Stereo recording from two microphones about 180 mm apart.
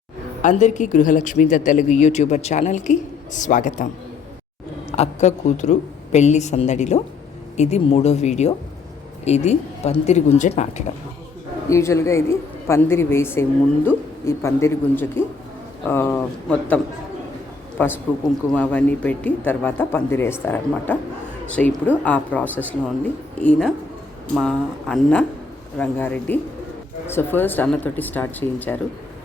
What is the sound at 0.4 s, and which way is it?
Speech, 45° left (ahead or behind).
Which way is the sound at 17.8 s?
10° left (ahead or behind).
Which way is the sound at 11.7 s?
15° left (ahead or behind).